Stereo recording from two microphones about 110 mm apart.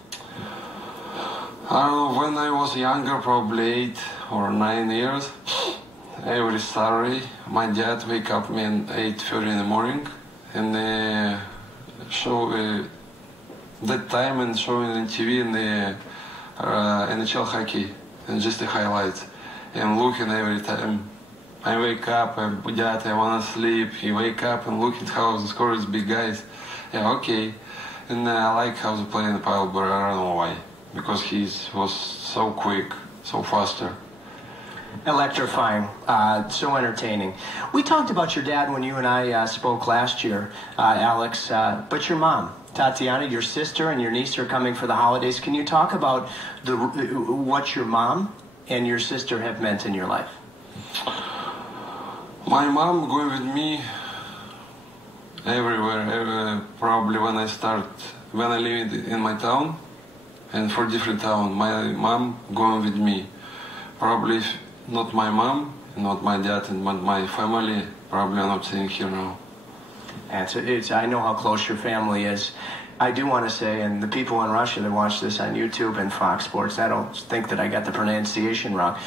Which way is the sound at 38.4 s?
5° right (ahead or behind).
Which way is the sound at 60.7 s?
5° right (ahead or behind).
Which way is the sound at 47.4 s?
5° right (ahead or behind).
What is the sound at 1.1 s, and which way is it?
Speech, 5° right (ahead or behind).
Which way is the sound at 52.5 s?
5° right (ahead or behind).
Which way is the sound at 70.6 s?
Centre (ahead or behind).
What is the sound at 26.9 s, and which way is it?
Speech, 5° right (ahead or behind).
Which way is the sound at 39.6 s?
5° right (ahead or behind).